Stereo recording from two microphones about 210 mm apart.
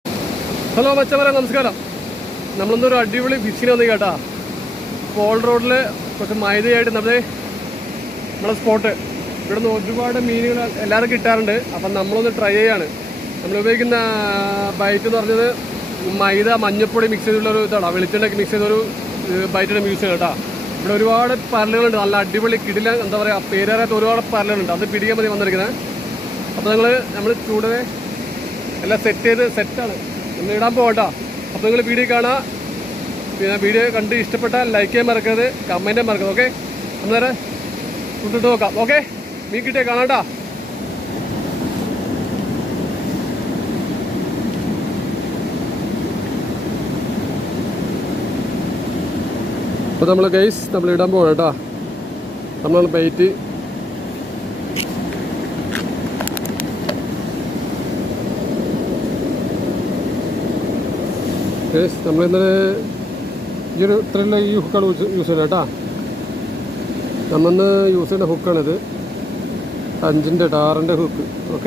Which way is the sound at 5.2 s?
10° right (ahead or behind).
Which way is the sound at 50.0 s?
5° right (ahead or behind).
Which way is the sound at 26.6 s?
10° right (ahead or behind).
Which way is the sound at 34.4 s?
5° right (ahead or behind).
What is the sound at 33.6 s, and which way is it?
Speech, 55° right (ahead or behind).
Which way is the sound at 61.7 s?
5° right (ahead or behind).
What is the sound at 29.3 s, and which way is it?
Speech, 5° right (ahead or behind).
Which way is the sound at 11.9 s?
10° right (ahead or behind).